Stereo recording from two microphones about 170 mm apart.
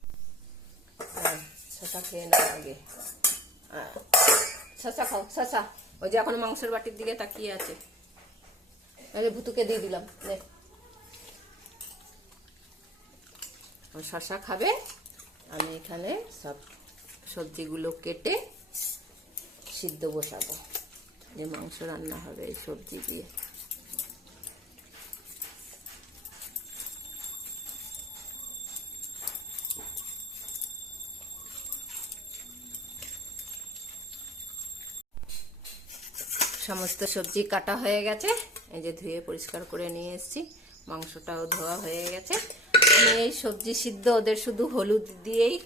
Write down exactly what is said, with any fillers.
শসা খেয়ে নেওয়ার আগে শসা খাও, শসা। ওই যে এখন মাংসের বাটির দিকে তাকিয়ে আছে। ভুতুকে দিয়ে দিলাম। শসা খাবে। আমি এখানে সব সবজিগুলো কেটে সিদ্ধ বসাবো, যে মাংস রান্না হবে এই সবজি দিয়ে। সমস্ত সবজি কাটা হয়ে গেছে, এই যে ধুয়ে পরিষ্কার করে নিয়ে এসেছি। মাংসটাও ধোয়া হয়ে গেছে। আমি এই সবজি সিদ্ধ ওদের শুধু হলুদ দিয়েই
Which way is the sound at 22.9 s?
20° right (ahead or behind).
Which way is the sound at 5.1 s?
Centre (ahead or behind).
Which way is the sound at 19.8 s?
20° right (ahead or behind).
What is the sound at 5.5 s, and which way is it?
Speech, 20° right (ahead or behind).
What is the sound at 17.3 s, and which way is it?
Speech, 10° right (ahead or behind).